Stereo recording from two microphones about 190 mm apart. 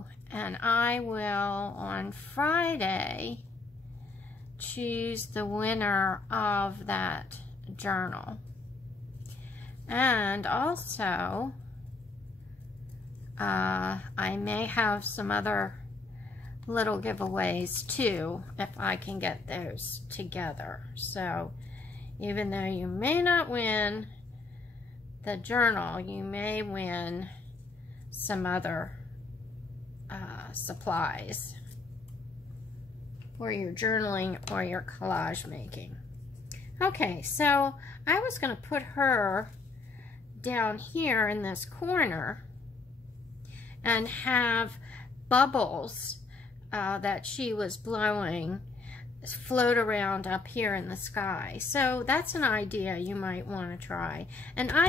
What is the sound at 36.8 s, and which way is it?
A woman's voice, 10° left (ahead or behind).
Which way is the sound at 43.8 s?
10° left (ahead or behind).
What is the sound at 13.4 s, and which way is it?
Speech, 10° left (ahead or behind).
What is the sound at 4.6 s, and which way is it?
Speech, 10° left (ahead or behind).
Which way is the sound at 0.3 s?
10° left (ahead or behind).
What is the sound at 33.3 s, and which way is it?
Speech, 20° left (ahead or behind).